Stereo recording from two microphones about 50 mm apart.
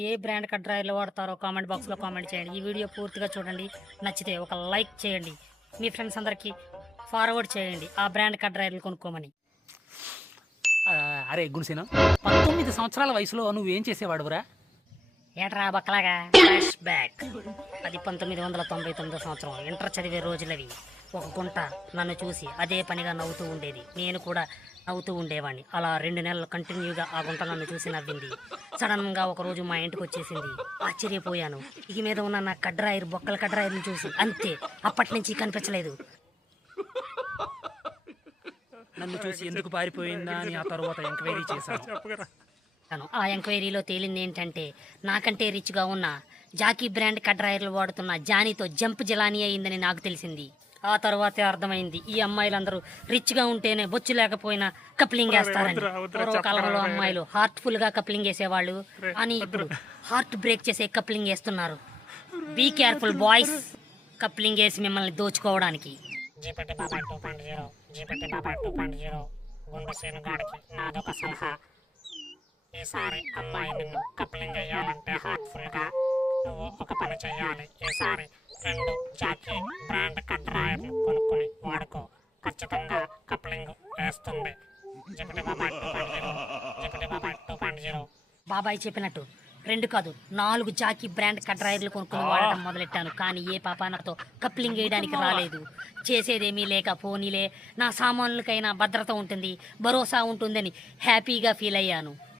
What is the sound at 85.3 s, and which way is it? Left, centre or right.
Speech, centre.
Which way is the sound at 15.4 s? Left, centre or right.
Centre.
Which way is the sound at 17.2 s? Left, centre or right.
Centre.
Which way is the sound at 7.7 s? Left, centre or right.
Centre.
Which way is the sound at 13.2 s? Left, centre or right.
Right.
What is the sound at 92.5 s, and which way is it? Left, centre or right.
Speech, centre.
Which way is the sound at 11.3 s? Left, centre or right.
Right.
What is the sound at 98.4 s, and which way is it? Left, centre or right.
A woman's voice, centre.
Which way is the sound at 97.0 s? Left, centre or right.
Right.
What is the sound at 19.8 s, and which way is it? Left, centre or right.
Speech, right.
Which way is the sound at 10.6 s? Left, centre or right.
Centre.